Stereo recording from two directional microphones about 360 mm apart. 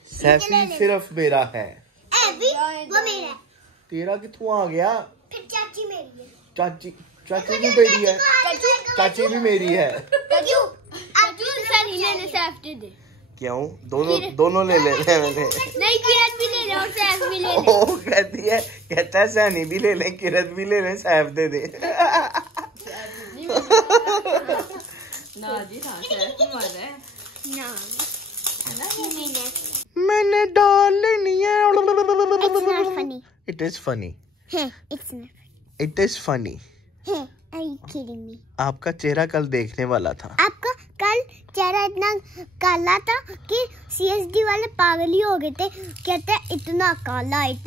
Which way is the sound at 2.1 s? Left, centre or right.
Centre.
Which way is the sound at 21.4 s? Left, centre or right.
Centre.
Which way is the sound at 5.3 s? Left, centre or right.
Right.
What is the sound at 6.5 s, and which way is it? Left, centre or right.
Speech, centre.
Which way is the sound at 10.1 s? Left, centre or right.
Right.